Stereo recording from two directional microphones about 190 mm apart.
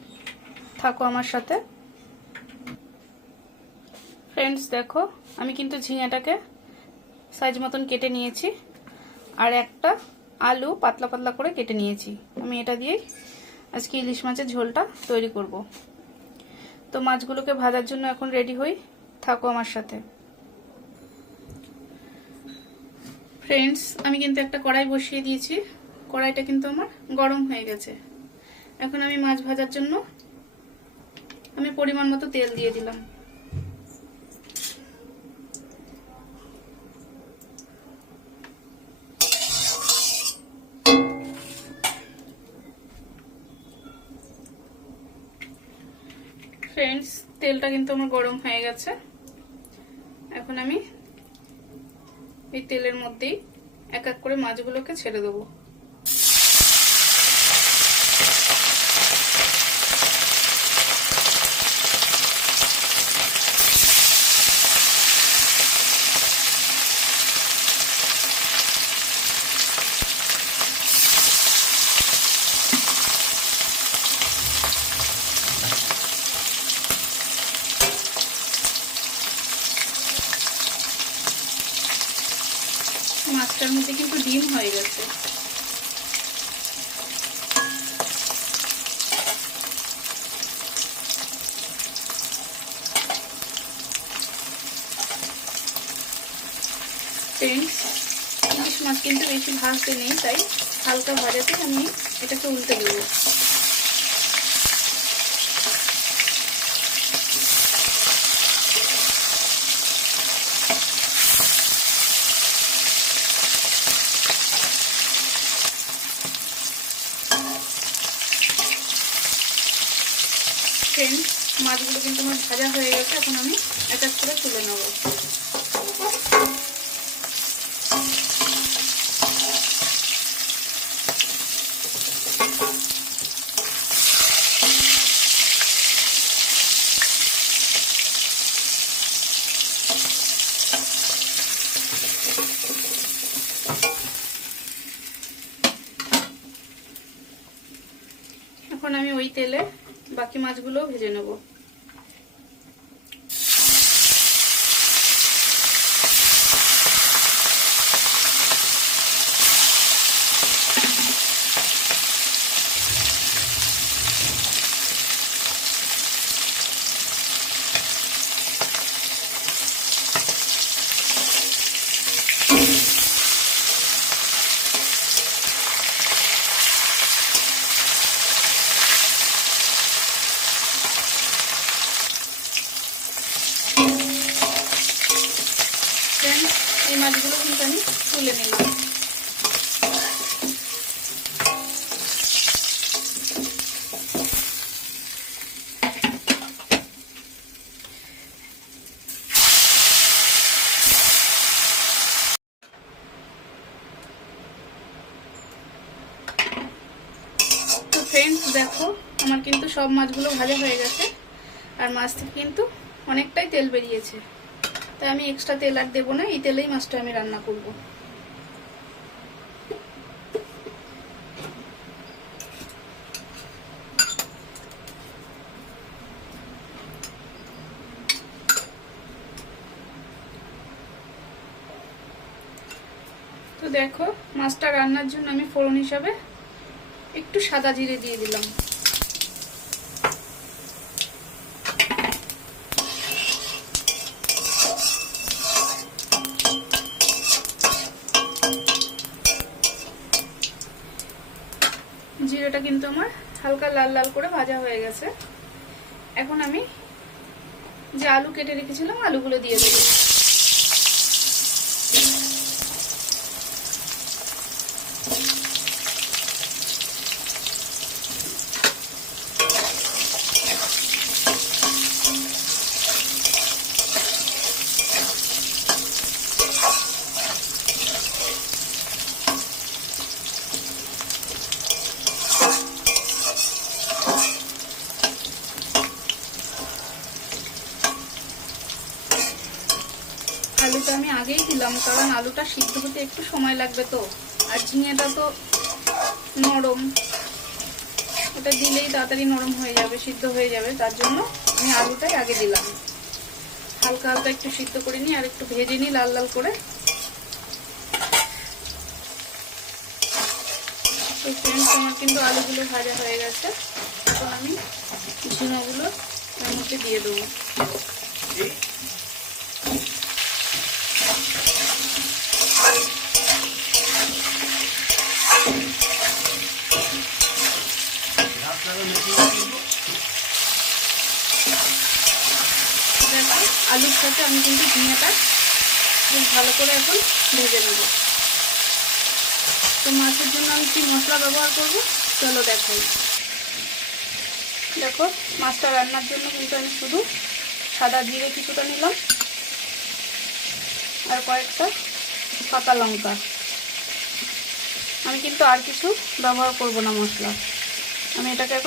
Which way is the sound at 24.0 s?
60° left (ahead or behind).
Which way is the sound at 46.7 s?
65° left (ahead or behind).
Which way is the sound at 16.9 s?
25° left (ahead or behind).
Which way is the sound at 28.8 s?
60° left (ahead or behind).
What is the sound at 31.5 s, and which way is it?
A woman's voice, 60° left (ahead or behind).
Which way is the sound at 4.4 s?
25° left (ahead or behind).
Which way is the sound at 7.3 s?
25° left (ahead or behind).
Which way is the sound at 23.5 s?
60° left (ahead or behind).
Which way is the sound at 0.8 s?
20° left (ahead or behind).